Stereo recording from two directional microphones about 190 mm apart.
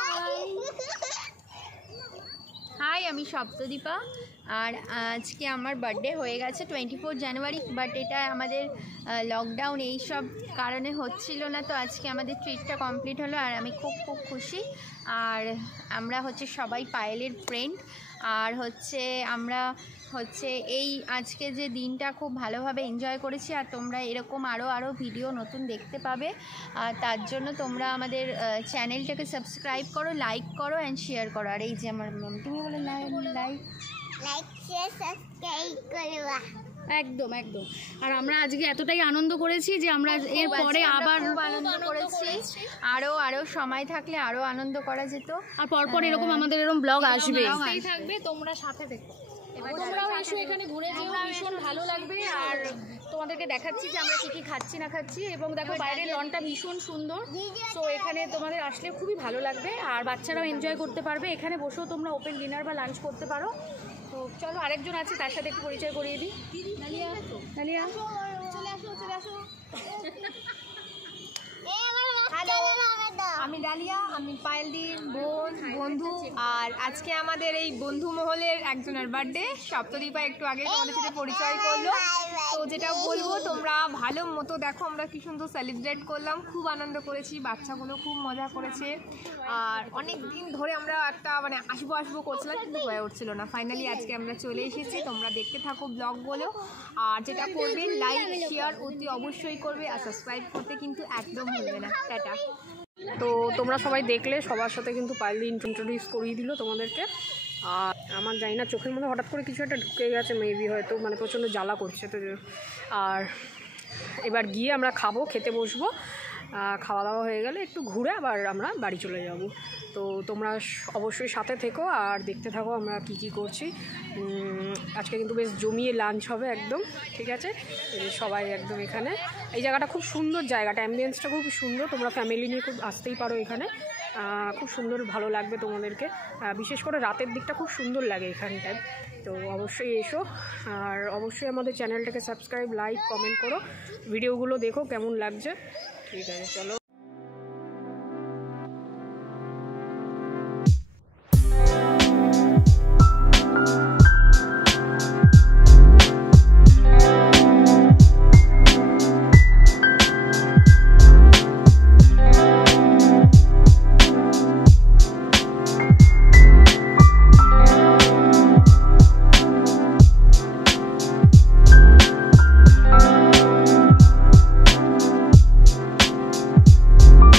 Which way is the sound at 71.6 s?
25° right (ahead or behind).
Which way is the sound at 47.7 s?
45° left (ahead or behind).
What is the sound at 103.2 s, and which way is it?
Speech, 5° left (ahead or behind).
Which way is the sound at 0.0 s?
10° left (ahead or behind).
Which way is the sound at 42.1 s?
5° left (ahead or behind).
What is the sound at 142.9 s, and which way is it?
A child's voice, 50° left (ahead or behind).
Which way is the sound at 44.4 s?
5° right (ahead or behind).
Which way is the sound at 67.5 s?
60° right (ahead or behind).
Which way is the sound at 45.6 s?
35° left (ahead or behind).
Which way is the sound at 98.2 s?
40° right (ahead or behind).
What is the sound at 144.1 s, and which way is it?
Speech, 5° left (ahead or behind).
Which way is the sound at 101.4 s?
60° right (ahead or behind).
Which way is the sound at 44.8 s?
10° left (ahead or behind).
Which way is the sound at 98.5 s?
10° left (ahead or behind).